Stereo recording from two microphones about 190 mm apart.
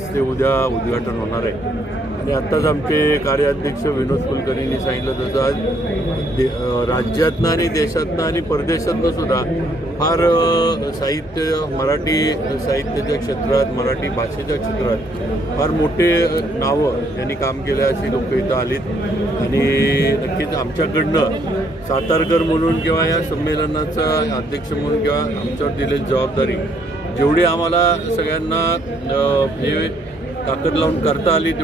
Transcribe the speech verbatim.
ते उद्या उद्घाटन होणार आहे आणि आत्ताच आमचे कार्याध्यक्ष विनोद कुलकर्णींनी सांगितलं तसं आज राज्यातनं आणि देशातनं आणि परदेशातनं सुद्धा फार साहित्य मराठी साहित्याच्या क्षेत्रात मराठी भाषेच्या क्षेत्रात फार मोठे नावं त्यांनी काम केलं अशी लोक इथं आलीत आणि नक्कीच आमच्याकडनं सातारकर म्हणून किंवा या संमेलनाचा अध्यक्ष म्हणून किंवा आमच्यावर दिलेली जबाबदारी जेवढी आम्हाला सगळ्यांना ताकद लावून करता आली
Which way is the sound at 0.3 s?
15° left (ahead or behind).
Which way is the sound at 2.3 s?
15° left (ahead or behind).